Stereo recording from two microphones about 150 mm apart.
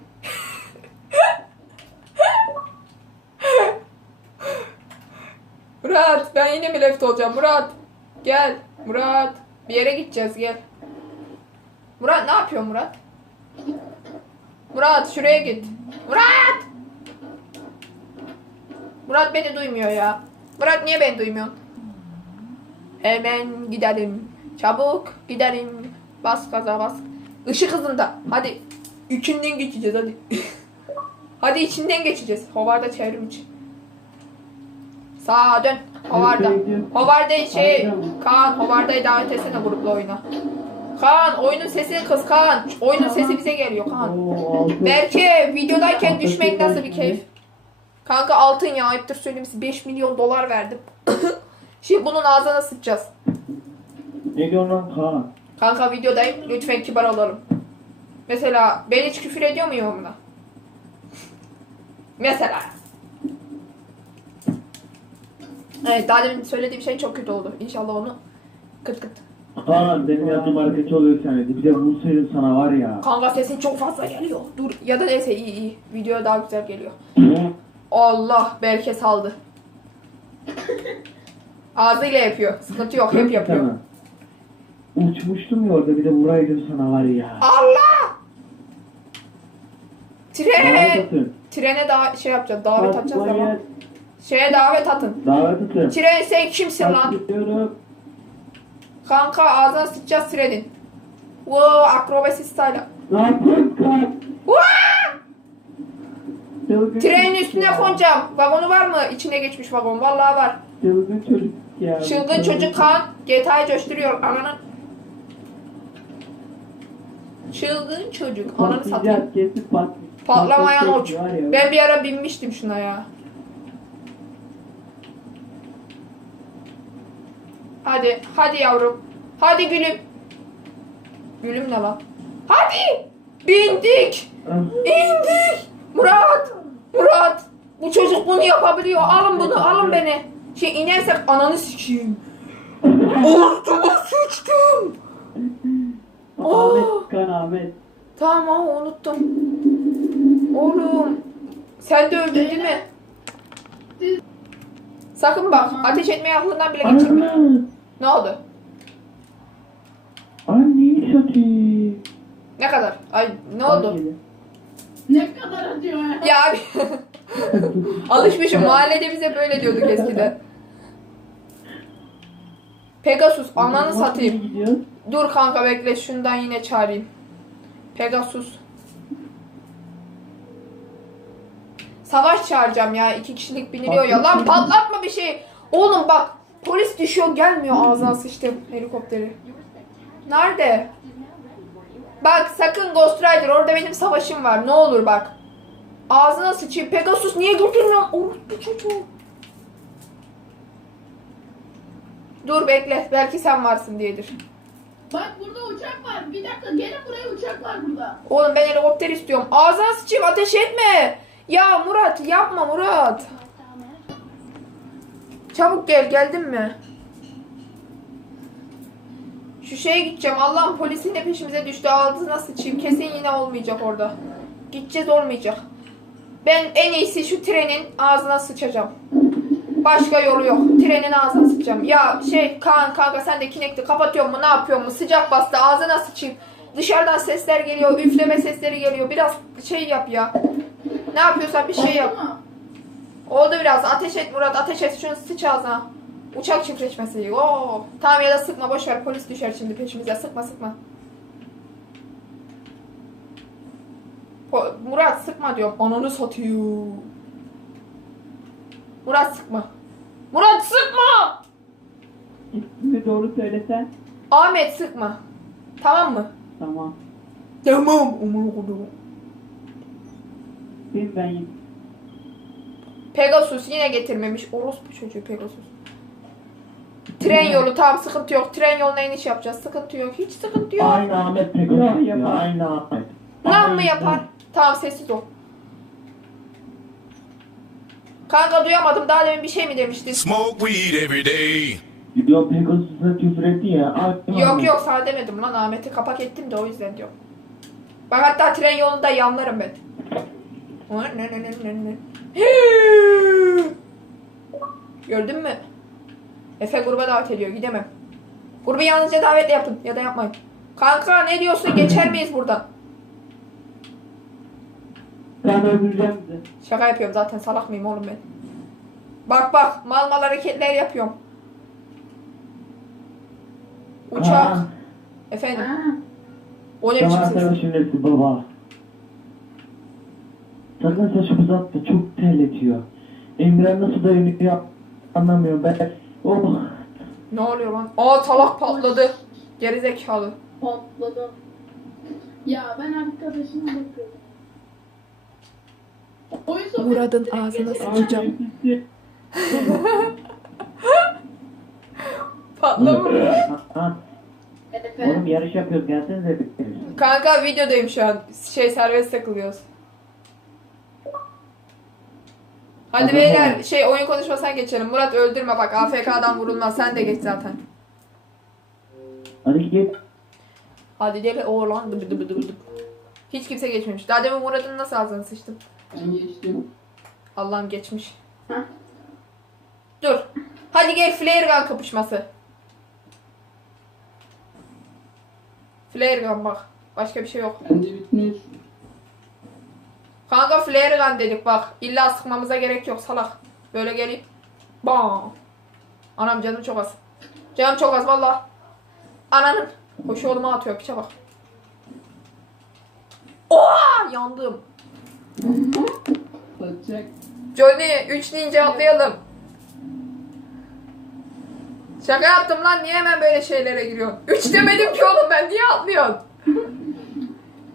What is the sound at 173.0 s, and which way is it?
A woman's voice, 40° right (ahead or behind).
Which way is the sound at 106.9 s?
45° right (ahead or behind).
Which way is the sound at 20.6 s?
25° right (ahead or behind).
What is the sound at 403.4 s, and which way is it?
A child's voice, 35° right (ahead or behind).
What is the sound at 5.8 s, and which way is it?
Speech, 45° right (ahead or behind).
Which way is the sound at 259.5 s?
50° right (ahead or behind).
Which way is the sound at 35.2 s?
35° right (ahead or behind).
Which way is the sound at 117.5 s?
45° right (ahead or behind).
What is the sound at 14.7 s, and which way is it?
A man's voice, 35° right (ahead or behind).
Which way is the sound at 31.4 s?
45° right (ahead or behind).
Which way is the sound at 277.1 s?
35° right (ahead or behind).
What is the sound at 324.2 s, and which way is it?
Speech, 40° right (ahead or behind).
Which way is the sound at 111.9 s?
50° right (ahead or behind).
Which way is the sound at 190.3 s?
65° right (ahead or behind).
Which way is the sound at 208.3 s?
50° right (ahead or behind).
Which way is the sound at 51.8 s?
40° right (ahead or behind).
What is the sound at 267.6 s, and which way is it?
A woman's voice, 40° right (ahead or behind).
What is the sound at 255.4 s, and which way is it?
Speech, 45° right (ahead or behind).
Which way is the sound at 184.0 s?
35° right (ahead or behind).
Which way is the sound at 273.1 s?
40° right (ahead or behind).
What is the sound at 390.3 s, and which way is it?
A woman's voice, 35° right (ahead or behind).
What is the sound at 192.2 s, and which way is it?
A woman's voice, 50° right (ahead or behind).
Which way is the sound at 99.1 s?
55° right (ahead or behind).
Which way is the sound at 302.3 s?
45° right (ahead or behind).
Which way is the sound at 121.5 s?
45° right (ahead or behind).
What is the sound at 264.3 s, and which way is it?
A woman's voice, 40° right (ahead or behind).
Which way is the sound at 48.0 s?
35° right (ahead or behind).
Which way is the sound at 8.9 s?
45° right (ahead or behind).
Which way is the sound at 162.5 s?
50° right (ahead or behind).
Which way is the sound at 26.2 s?
35° right (ahead or behind).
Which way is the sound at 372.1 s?
35° right (ahead or behind).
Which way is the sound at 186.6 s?
60° right (ahead or behind).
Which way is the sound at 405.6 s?
50° left (ahead or behind).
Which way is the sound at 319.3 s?
45° right (ahead or behind).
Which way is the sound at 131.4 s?
45° right (ahead or behind).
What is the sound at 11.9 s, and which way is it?
Speech, 50° right (ahead or behind).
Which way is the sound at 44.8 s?
45° right (ahead or behind).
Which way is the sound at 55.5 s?
45° right (ahead or behind).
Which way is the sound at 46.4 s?
35° right (ahead or behind).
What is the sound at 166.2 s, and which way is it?
A woman's voice, 50° right (ahead or behind).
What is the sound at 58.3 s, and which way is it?
A woman's voice, 45° right (ahead or behind).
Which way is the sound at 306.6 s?
45° right (ahead or behind).